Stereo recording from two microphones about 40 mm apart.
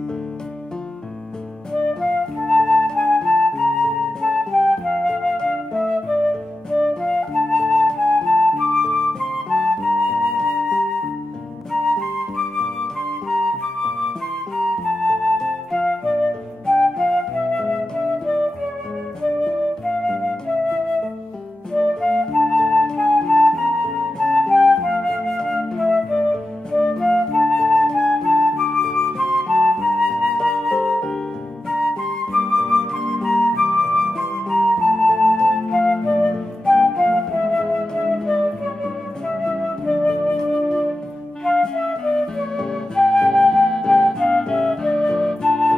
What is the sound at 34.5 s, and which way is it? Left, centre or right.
Flute, centre.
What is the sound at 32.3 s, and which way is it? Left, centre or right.
Music, centre.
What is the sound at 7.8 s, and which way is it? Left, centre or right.
Flute, centre.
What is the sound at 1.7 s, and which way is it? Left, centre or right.
Music, centre.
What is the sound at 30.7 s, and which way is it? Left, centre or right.
Music, centre.